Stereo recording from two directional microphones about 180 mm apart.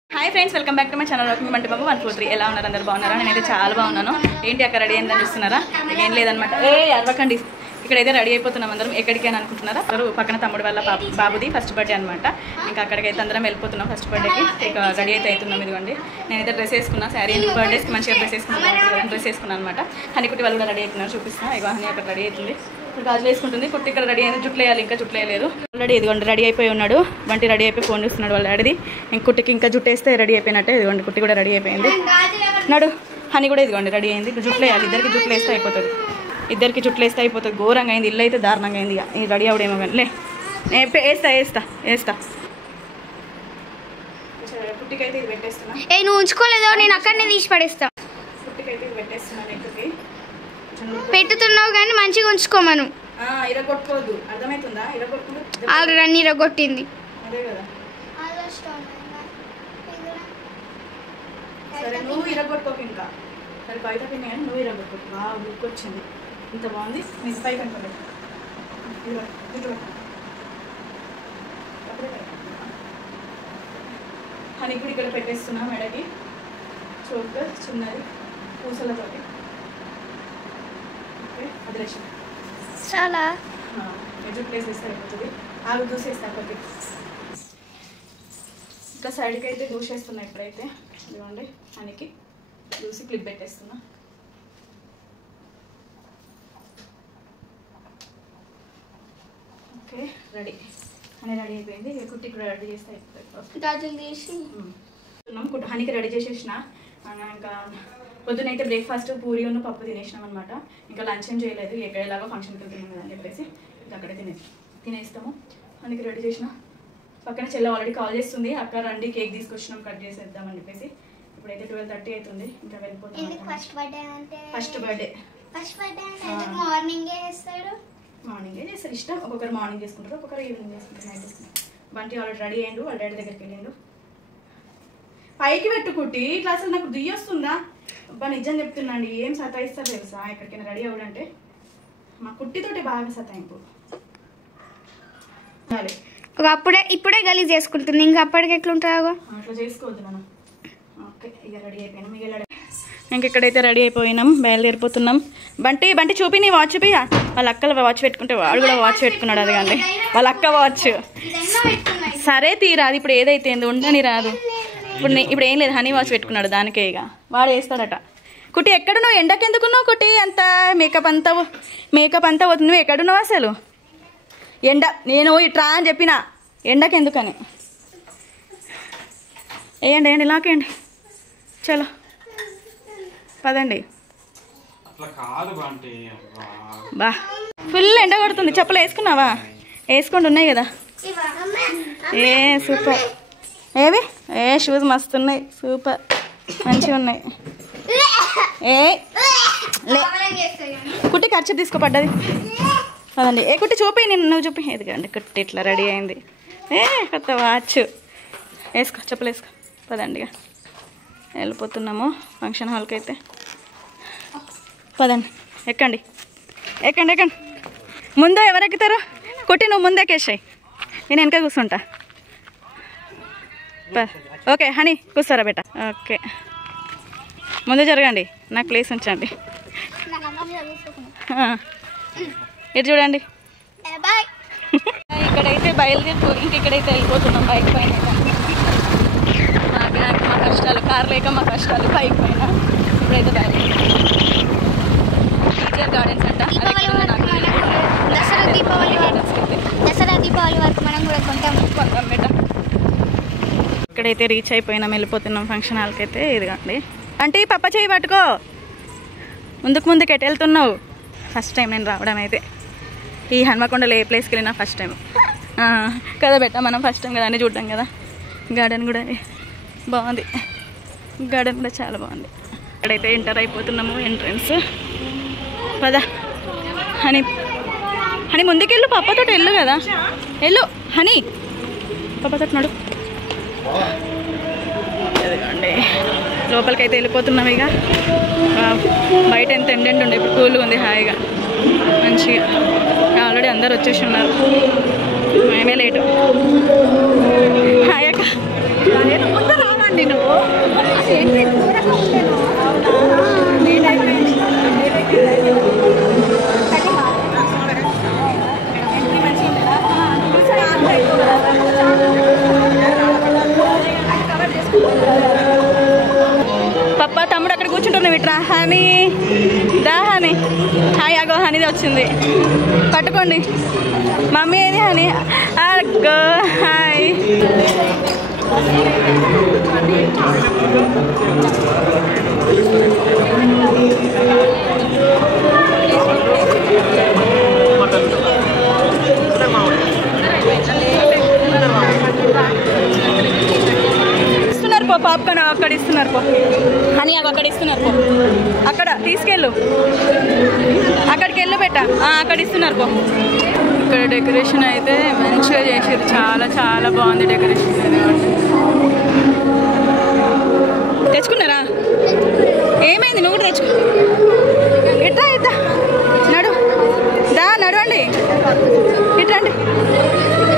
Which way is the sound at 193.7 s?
15° left (ahead or behind).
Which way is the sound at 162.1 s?
10° left (ahead or behind).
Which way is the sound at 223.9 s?
5° left (ahead or behind).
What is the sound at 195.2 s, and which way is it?
Speech, 20° left (ahead or behind).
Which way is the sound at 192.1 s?
10° left (ahead or behind).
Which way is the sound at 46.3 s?
Centre (ahead or behind).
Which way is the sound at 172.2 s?
10° left (ahead or behind).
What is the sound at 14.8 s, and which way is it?
A woman's voice, centre (ahead or behind).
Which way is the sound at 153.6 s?
35° left (ahead or behind).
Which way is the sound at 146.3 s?
10° left (ahead or behind).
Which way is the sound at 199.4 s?
15° left (ahead or behind).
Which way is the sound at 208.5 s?
10° left (ahead or behind).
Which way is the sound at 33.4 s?
Centre (ahead or behind).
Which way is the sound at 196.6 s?
10° left (ahead or behind).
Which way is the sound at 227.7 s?
5° left (ahead or behind).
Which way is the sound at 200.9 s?
25° left (ahead or behind).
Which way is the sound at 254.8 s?
20° left (ahead or behind).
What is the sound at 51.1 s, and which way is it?
A woman's voice, 5° left (ahead or behind).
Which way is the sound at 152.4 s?
10° left (ahead or behind).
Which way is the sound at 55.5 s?
Centre (ahead or behind).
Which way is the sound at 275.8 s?
10° left (ahead or behind).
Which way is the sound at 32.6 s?
10° left (ahead or behind).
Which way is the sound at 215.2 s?
10° left (ahead or behind).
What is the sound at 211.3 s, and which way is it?
A woman's voice, 5° left (ahead or behind).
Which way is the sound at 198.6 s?
25° left (ahead or behind).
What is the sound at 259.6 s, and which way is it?
Speech, 15° left (ahead or behind).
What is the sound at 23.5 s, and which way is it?
A woman's voice, 10° right (ahead or behind).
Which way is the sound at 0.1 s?
Centre (ahead or behind).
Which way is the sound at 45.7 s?
5° left (ahead or behind).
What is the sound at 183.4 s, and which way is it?
A woman's voice, 15° left (ahead or behind).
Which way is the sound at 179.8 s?
15° left (ahead or behind).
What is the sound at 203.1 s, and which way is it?
A woman's voice, 25° left (ahead or behind).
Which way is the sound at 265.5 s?
15° left (ahead or behind).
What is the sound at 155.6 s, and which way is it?
Speech, 10° left (ahead or behind).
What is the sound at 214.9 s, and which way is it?
Speech, 25° left (ahead or behind).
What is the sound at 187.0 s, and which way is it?
A woman's voice, 10° left (ahead or behind).